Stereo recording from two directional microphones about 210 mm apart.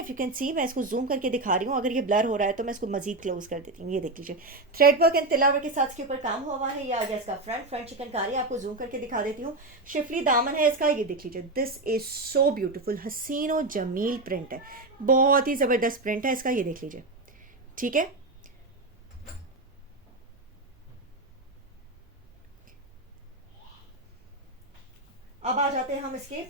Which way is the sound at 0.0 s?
40° right (ahead or behind).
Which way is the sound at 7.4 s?
30° right (ahead or behind).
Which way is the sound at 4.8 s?
45° right (ahead or behind).